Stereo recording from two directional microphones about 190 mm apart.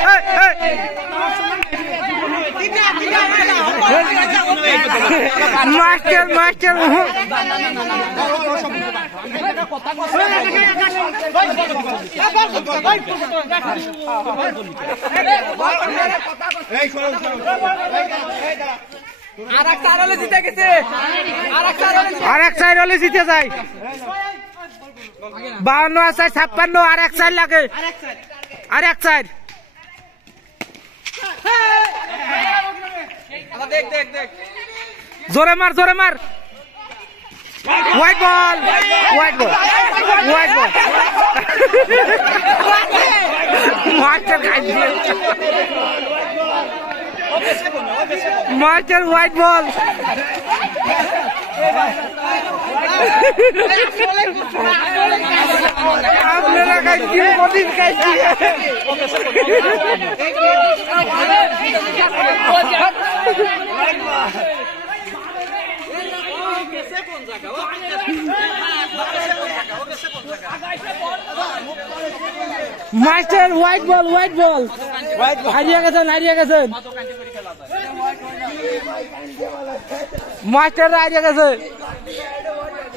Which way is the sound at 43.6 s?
15° left (ahead or behind).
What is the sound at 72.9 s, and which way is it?
A man's voice, 10° right (ahead or behind).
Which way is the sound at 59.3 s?
10° left (ahead or behind).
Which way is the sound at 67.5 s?
5° right (ahead or behind).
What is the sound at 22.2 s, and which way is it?
A man's voice, 5° left (ahead or behind).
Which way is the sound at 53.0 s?
25° left (ahead or behind).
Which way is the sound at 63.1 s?
15° right (ahead or behind).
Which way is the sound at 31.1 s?
40° left (ahead or behind).